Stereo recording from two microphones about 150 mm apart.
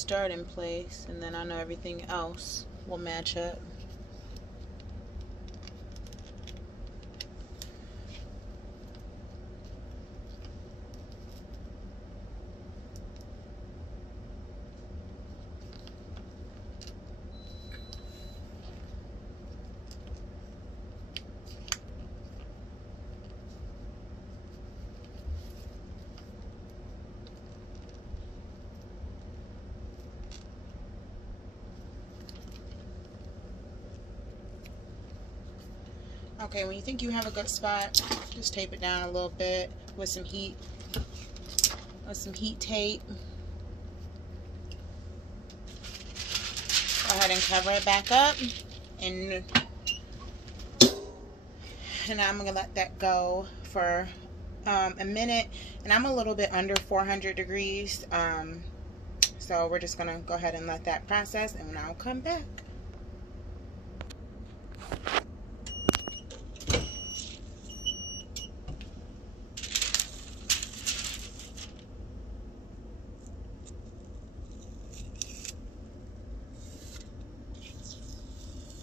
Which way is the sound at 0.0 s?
20° left (ahead or behind).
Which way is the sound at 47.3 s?
45° left (ahead or behind).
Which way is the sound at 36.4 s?
30° left (ahead or behind).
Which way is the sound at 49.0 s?
55° left (ahead or behind).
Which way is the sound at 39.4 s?
45° left (ahead or behind).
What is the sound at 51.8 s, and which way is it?
A woman's voice, 55° left (ahead or behind).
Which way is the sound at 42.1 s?
30° left (ahead or behind).